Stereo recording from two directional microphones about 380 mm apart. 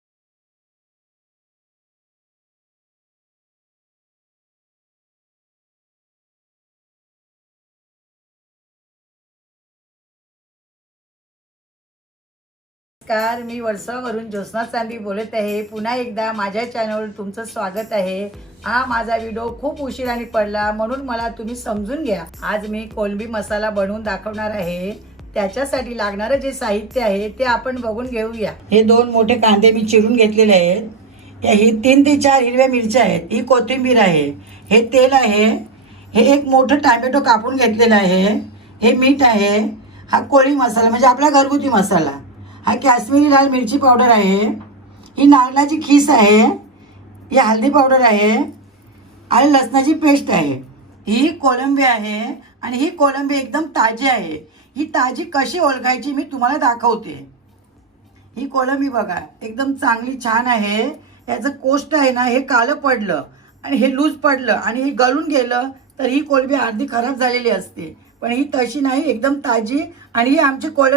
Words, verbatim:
नमस्कार, मी वर्सोवरून ज्योत्स्ना चांदी बोलत आहे। पुन्हा एकदा माझ्या चॅनलवर तुमचं स्वागत आहे। हा माझा व्हिडिओ खूप उशिराने पडला म्हणून मला तुम्ही समजून घ्या। आज मी कोलंबी मसाला बनवून दाखवणार आहे। त्याच्यासाठी लागणारे जे साहित्य आहे ते आपण बघून घेऊया। हे दोन मोठे कांदे मी चिरून घेतलेले आहेत। या ही तीन ते चार हिरव्या मिरच्या आहेत। ही कोथिंबीर आहे। हे तेल आहे। हे एक मोठं टोमॅटो कापून घेतलेला आहे। हे मीठ आहे। हा कोळी मसाला म्हणजे आपला घरगुती मसाला। हा काश्मीरी लाल मिरची पावडर आहे। ही नारळाची खीस आहे। ही हळदी पावडर आहे आणि लसणाची पेस्ट आहे। ही कोलंबी आहे आणि ही कोलंबी एकदम ताजी आहे। ही ताजी कशी ओळखायची मी तुम्हाला दाखवते। ही कोलंबी बघा एकदम चांगली छान आहे। याचं कोष्ट आहे ना हे काळं पडलं आणि हे लूज पडलं आणि हे गळून गेलं तर ही कोलंबी अर्धी खराब झालेली असते, पण ही तशी नाही, एकदम ताजी। आणि ही आमची कोलंबी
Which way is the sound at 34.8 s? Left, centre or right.
Centre.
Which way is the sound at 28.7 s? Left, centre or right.
Centre.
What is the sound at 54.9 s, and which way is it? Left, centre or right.
Speech, centre.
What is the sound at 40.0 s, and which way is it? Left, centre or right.
Speech, centre.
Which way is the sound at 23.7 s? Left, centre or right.
Centre.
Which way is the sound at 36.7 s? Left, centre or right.
Centre.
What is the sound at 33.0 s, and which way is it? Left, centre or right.
Speech, centre.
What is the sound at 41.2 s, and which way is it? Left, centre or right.
Speech, centre.